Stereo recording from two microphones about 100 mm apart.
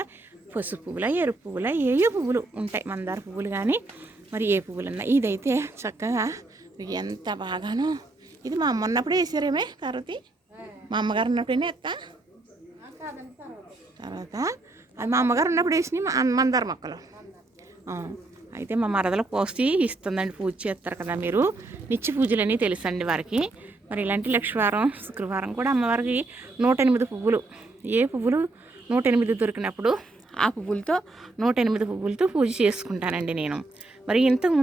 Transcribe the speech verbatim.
పసుపు పువ్వుల, ఎరుపు పువ్వుల, ఏయో పువ్వులు ఉంటాయి, మందార పువ్వులు కానీ మరి ఏ పువ్వులన్నా. ఇదైతే చక్కగా ఎంత బాగానో, ఇది మా అమ్మ ఉన్నప్పుడే వేసారేమే పార్వతి, మా అమ్మగారు ఉన్నప్పుడేనే ఎత్త తర్వాత అది మా అమ్మగారు ఉన్నప్పుడు వేసినాయి మందార మొక్కలు. అయితే మా మరదల పోసి ఇస్తుందండి, పూజ చేస్తారు కదా మీరు, నిత్య పూజలని తెలుసండి వారికి. మరి ఇలాంటి లక్షవారం శుక్రవారం కూడా అమ్మవారికి నూట ఎనిమిది పువ్వులు, ఏ పువ్వులు నూట ఎనిమిది దొరికినప్పుడు ఆ పువ్వులతో నూట ఎనిమిది పువ్వులతో పూజ చేసుకుంటానండి నేను. మరి ఇంతకు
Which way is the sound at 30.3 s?
10° left (ahead or behind).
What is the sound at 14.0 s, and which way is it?
A woman's voice, 45° right (ahead or behind).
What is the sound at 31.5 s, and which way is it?
Speech, 5° right (ahead or behind).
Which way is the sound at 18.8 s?
10° right (ahead or behind).